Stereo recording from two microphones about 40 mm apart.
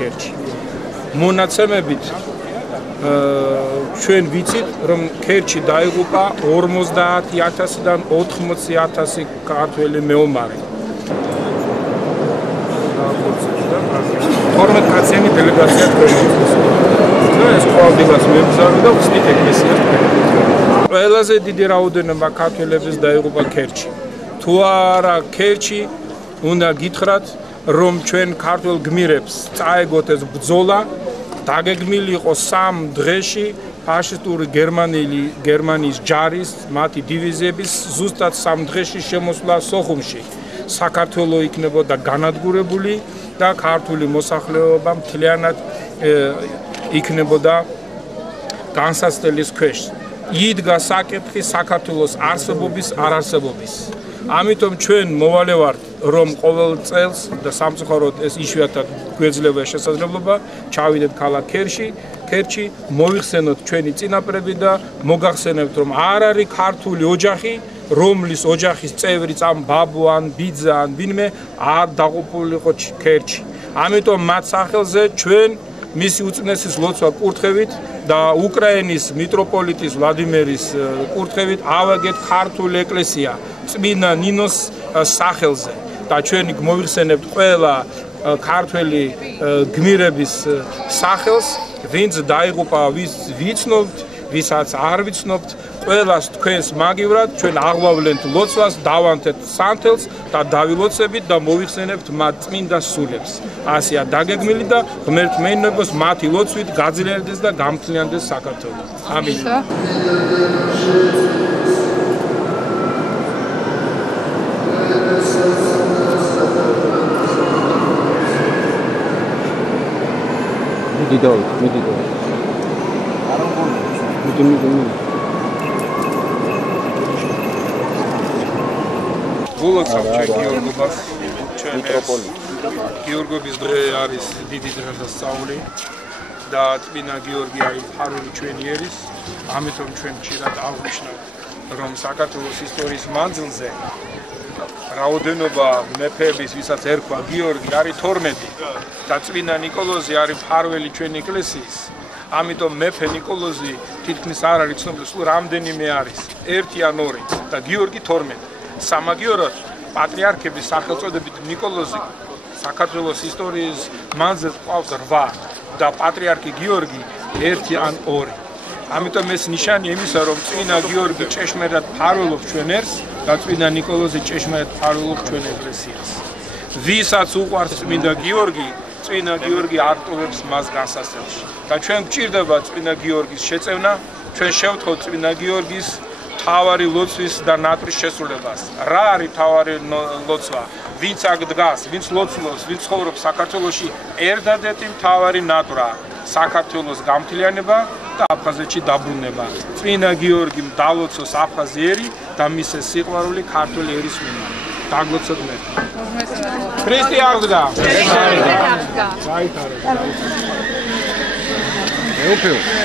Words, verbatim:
მონაცემებით ჩვენ ვიცით, რომ ქერჩი დაიღუპა ორმოცდაათი ათასიდან ოთხმოცი ათასი ქართველი მეომარი. თორმეტ კაციანი დელეგაცია თქვენთვის. ეს ყოველდღიურად მებრძოლი და ვწდით ეკლესიას. ყველაზე დიდი რაოდენობა ქართველების დაიღუპა ქერჩი. თუ არა ქერჩი, უნდა გითხრათ, რომ ჩვენ ქართველ გმირებს წაეგოთ ეს ბრძოლა, დაგეგმილი იყო სამ დღეში ფაშისტური გერმანიის ჯარის, მათი დივიზიების ზუსტად სამ დღეში შემოსვლა სოხუმში. საქართველოს იქნებოდა განადგურებული და ქართული მოსახლეობა მთლიანად იქნებოდა განსაცდელის ქვეშ. იდგა საკითხი საქართველოს არსებობის არარსებობის. ამიტომ ჩვენ მოვალე ვართ, რომ ყოველ წელს და სამწუხაროდ ეს იშვიათად გვეძლევა შესაძლებლობა, ჩავიდეთ ქალაქ ქერჩი, ქერჩი მოიხსენოთ ჩვენი წინაპრები და მოგახსენებთ, რომ არ არის ქართული ოჯახი, რომლის ოჯახის წევრიც ან ბაბუ ან ბიძა ან ვინმე არ დაღუპულიყო ქერჩი. ამიტომ მათ სახელზე ჩვენ მისი უწმნესის ლოცვა კურთხევით და უკრაინის მიტროპოლიტის ვლადიმერის კურთხევით ავაგეთ ქართული ეკლესია წმინდა ნინოს სახელზე და ჩვენ მოიხსენებთ ყველა ქართველი გმირების სახელს, ვინც დაიღუპა, ვის ვიცნობთ, ვისაც არ ვიცნობთ, ყველას თქვენს მაგივრად ჩვენ აღვავლენთ ლოცვას, დავანთეთ სანთელს და დავილოცებით და მოიხსენებთ მათ წმინდა სულებს. ასეა დაგეგმილი და ღმერთმეინნებას მათი ლოცვით გაძლიერდეს და გამთლიანდეს საქართველო. ამინ. Mididol, mididol. Mididol. Გულოცავ ჩვენ გიორგობას, ჩვენ გიორგობის დღე არის დიდი დღესასწაული და წმინდა გიორგი არის ფარული ჩვენი ერის, ამიტომ ჩვენ ხშირად აღვნიშნავთ, რომ საქართველოს ისტორიის მანძილზე რაოდენობა მეფეების, ვისაც ერქვა გიორგი, არის თორმეტი და წმინდა ნიკოლოზი არის ფარველი ჩვენი ეკლესიის. ამიტომ მეფე ნიკოლოზი თითქმის არ არის ცნობილი, სულ რამდენიმე არის, ერთი ან ორი და გიორგი თორმეტი. სამაგიეროდ პატრიარქების სახელწოდებით ნიკოლოზი საქართველოს ისტორიის მანძილზე ყავს რვა და პატრიარქი გიორგი ერთი ან ორი. ამიტომ ეს ნიშანი იმისა, რომ წმინდა გიორგი ჭეშმარიტად ფარველობს ჩვენ ერს და წმინდა ნიკოლოზი ჭეშმარიტად ფარველობს ჩვენ ეკლესიას. ვისაც უყვარს წმინდა გიორგი, წმინდა გიორგი არტოვებს მას განსასწრებში. და ჩვენ გვჭირდება წმინდა გიორგის შეწევნა, ჩვენ შევთხოვთ წმინდა გიორგის თავარი ლოცვის და ნატრის შესრულებას. რა არის თავარი ლოცვა? ვინც აქ დგას, ვინც ლოცულობს, ვინც ცხოვრობს საქართველოში, ერთადერთი თავარი ნატრა საქართველოს გამთლიანება და აფხაზეთში დაბრუნება. წმინდა გიორგიმ დალოცოს აფხაზიერი და მისეს სიყვარული ქართული ერის მიმართ. დაგლოცოთ მე. ქრისტე აღდგა. გაითარა. გაითარა.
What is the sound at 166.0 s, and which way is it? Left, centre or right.
Speech, centre.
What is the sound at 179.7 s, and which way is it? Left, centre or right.
Speech, centre.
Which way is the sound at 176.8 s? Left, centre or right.
Centre.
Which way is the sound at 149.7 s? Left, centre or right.
Right.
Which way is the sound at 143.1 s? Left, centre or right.
Centre.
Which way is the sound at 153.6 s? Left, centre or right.
Right.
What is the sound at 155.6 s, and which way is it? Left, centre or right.
A man's voice, right.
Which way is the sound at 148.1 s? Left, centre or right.
Centre.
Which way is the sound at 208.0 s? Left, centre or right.
Right.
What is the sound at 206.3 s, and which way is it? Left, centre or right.
A man's voice, centre.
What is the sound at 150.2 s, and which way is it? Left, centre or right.
Speech, centre.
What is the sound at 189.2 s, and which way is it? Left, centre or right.
A man's voice, centre.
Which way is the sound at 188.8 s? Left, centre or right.
Centre.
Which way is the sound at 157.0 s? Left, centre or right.
Right.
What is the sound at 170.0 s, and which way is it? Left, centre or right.
Speech, right.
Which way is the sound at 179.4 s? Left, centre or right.
Right.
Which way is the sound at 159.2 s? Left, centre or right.
Centre.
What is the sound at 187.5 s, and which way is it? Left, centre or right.
Speech, centre.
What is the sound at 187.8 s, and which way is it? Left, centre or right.
Speech, centre.